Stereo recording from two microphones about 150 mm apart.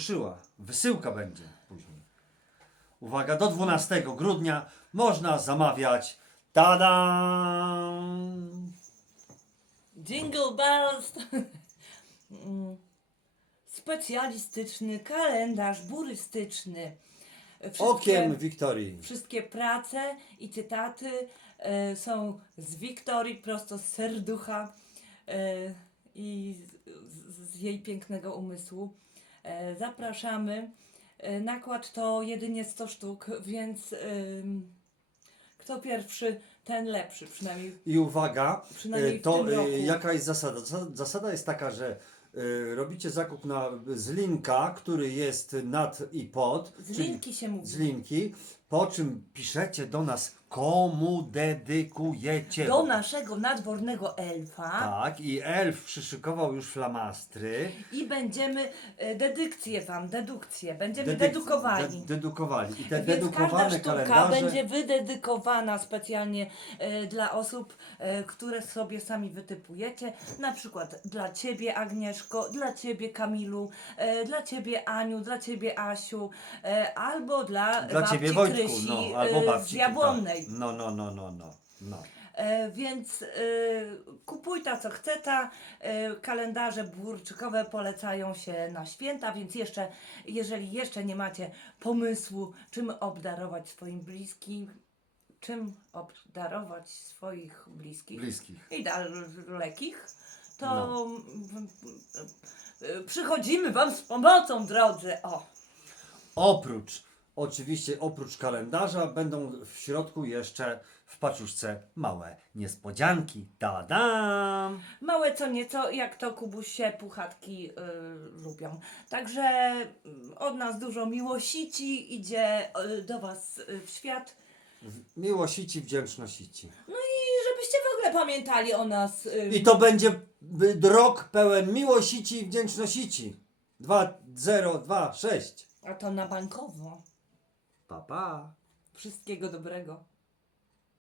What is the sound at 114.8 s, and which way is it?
Speech, 20° left (ahead or behind).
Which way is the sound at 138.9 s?
35° left (ahead or behind).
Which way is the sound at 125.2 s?
30° right (ahead or behind).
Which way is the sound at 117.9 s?
20° left (ahead or behind).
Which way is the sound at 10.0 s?
40° left (ahead or behind).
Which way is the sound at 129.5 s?
20° right (ahead or behind).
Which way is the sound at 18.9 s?
35° left (ahead or behind).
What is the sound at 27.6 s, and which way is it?
Speech, 40° left (ahead or behind).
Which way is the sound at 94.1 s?
20° left (ahead or behind).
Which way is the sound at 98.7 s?
25° left (ahead or behind).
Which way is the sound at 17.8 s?
25° right (ahead or behind).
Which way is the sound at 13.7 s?
35° left (ahead or behind).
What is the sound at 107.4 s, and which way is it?
Speech, 20° right (ahead or behind).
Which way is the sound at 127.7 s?
40° left (ahead or behind).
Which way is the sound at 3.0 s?
5° right (ahead or behind).